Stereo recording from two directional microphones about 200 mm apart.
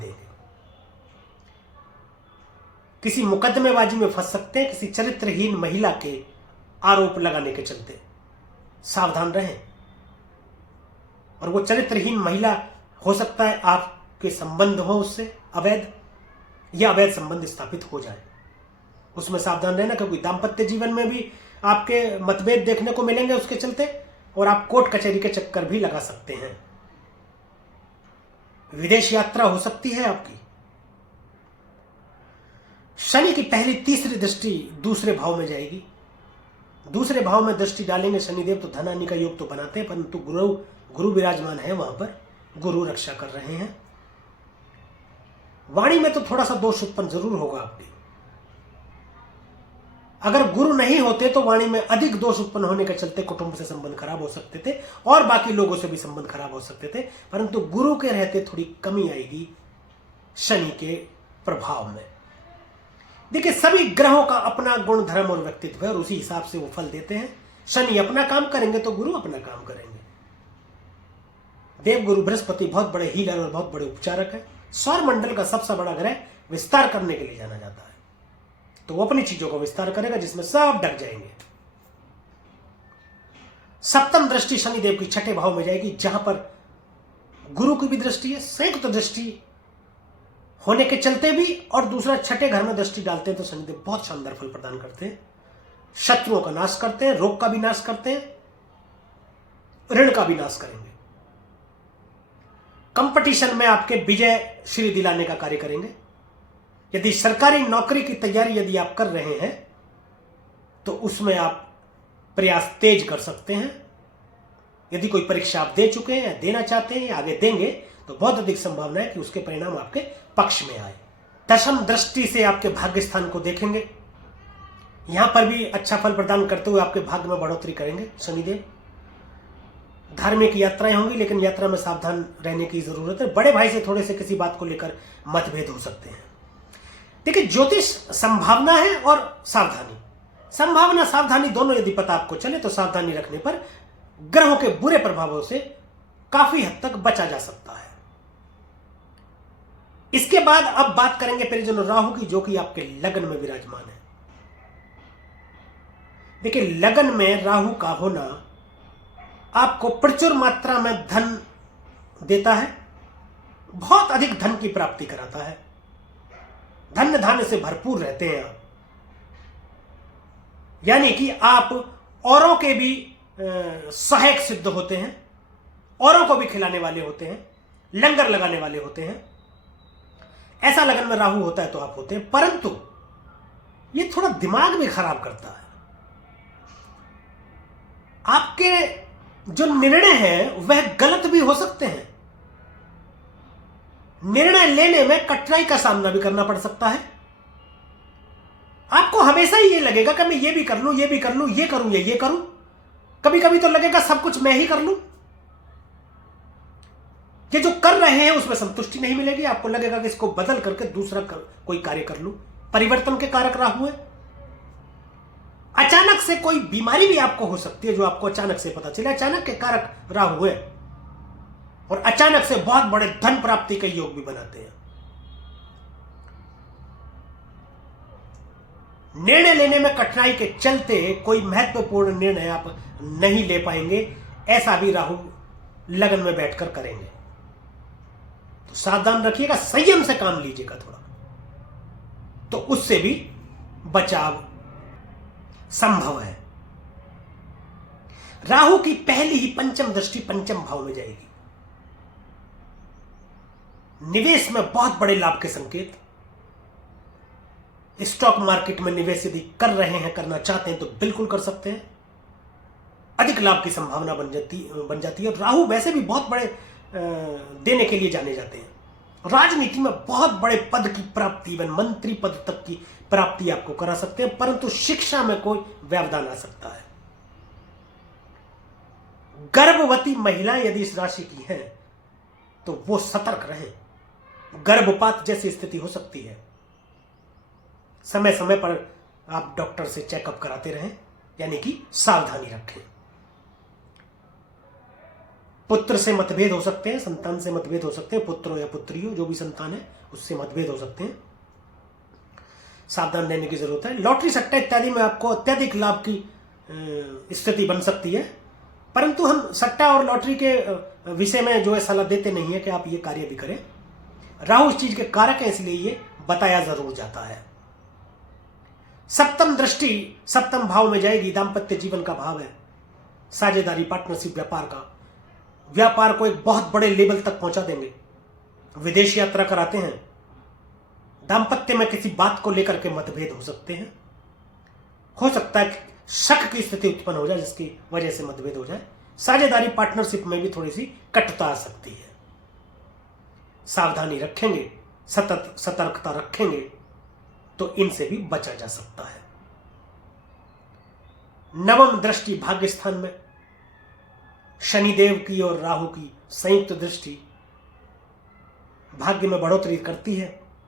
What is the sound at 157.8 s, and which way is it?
Speech, 15° right (ahead or behind).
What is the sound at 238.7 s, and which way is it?
Speech, 20° right (ahead or behind).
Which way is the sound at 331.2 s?
15° right (ahead or behind).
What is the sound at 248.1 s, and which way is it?
Speech, 15° right (ahead or behind).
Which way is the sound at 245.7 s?
15° right (ahead or behind).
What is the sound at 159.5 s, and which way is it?
Speech, 15° right (ahead or behind).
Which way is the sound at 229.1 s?
15° right (ahead or behind).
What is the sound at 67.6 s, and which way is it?
A man's voice, 15° right (ahead or behind).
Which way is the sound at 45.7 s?
15° right (ahead or behind).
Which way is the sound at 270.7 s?
15° right (ahead or behind).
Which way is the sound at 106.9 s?
15° right (ahead or behind).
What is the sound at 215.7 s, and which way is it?
Speech, 15° right (ahead or behind).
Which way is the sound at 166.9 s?
15° right (ahead or behind).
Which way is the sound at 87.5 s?
15° right (ahead or behind).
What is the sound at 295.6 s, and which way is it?
Speech, 15° right (ahead or behind).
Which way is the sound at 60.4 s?
20° right (ahead or behind).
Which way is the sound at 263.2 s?
15° right (ahead or behind).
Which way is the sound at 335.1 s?
15° right (ahead or behind).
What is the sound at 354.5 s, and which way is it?
A man's voice, 15° right (ahead or behind).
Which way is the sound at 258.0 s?
15° right (ahead or behind).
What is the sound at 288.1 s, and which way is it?
Speech, 15° right (ahead or behind).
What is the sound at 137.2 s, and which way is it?
A woman's voice, 15° right (ahead or behind).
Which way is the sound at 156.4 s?
15° right (ahead or behind).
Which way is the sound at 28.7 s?
20° right (ahead or behind).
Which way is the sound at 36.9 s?
15° right (ahead or behind).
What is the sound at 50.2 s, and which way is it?
A man's voice, 15° right (ahead or behind).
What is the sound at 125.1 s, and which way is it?
Speech, 15° right (ahead or behind).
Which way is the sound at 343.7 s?
20° right (ahead or behind).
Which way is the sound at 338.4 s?
15° right (ahead or behind).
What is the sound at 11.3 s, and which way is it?
Speech, 20° right (ahead or behind).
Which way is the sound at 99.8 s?
15° right (ahead or behind).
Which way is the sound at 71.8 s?
15° right (ahead or behind).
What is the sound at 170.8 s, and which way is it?
Speech, 15° right (ahead or behind).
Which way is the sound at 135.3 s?
20° right (ahead or behind).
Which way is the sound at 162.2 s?
15° right (ahead or behind).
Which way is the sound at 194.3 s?
20° right (ahead or behind).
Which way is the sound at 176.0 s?
15° right (ahead or behind).